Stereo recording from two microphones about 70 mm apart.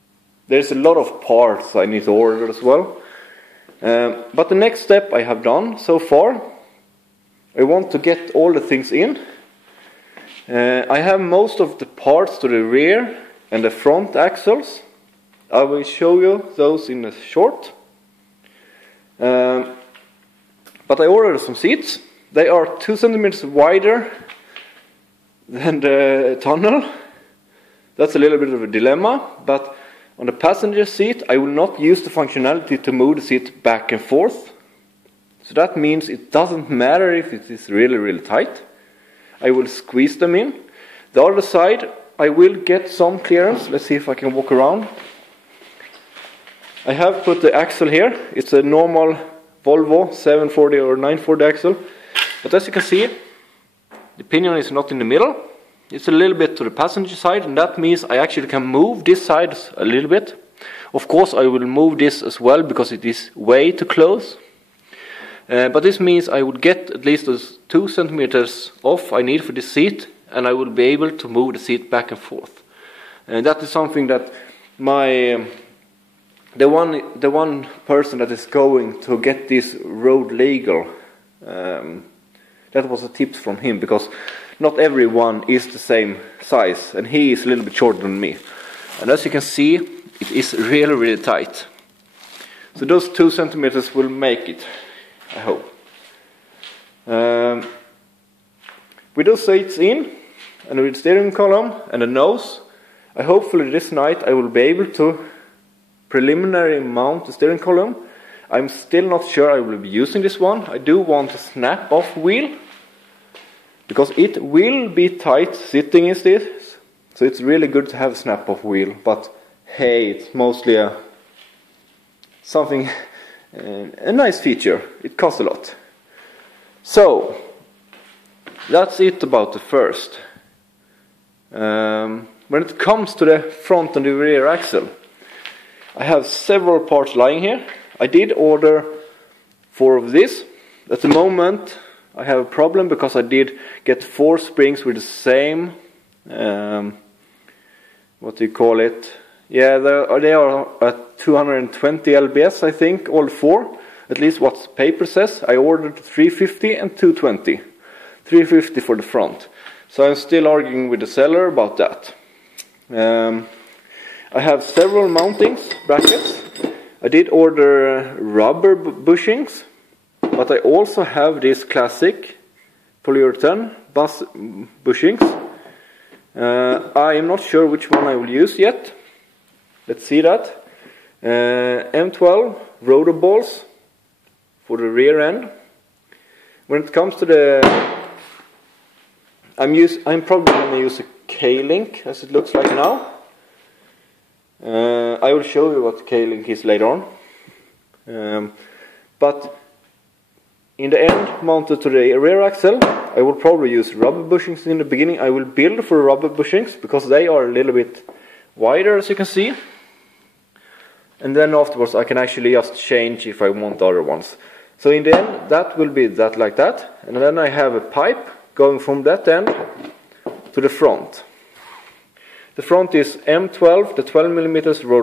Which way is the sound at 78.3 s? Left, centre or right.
Left.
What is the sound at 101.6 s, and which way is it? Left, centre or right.
A man's voice, centre.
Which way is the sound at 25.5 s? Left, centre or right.
Centre.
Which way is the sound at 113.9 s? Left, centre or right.
Left.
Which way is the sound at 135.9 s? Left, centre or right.
Centre.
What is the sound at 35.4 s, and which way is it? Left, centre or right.
A man's voice, left.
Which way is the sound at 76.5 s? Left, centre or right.
Centre.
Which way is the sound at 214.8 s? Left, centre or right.
Left.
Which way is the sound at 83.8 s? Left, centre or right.
Left.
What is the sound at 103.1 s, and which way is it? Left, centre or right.
A man's voice, left.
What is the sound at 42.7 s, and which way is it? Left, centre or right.
Speech, left.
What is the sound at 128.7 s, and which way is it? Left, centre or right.
Speech, left.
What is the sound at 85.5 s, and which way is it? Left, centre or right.
Speech, left.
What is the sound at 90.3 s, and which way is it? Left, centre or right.
A man's voice, centre.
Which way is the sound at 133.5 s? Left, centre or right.
Centre.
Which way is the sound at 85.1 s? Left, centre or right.
Left.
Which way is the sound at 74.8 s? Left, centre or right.
Centre.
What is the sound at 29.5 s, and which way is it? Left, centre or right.
A man's voice, centre.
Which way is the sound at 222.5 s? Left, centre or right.
Left.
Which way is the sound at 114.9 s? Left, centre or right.
Left.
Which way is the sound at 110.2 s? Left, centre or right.
Centre.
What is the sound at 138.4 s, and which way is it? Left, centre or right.
Speech, left.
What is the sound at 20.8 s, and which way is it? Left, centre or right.
Speech, left.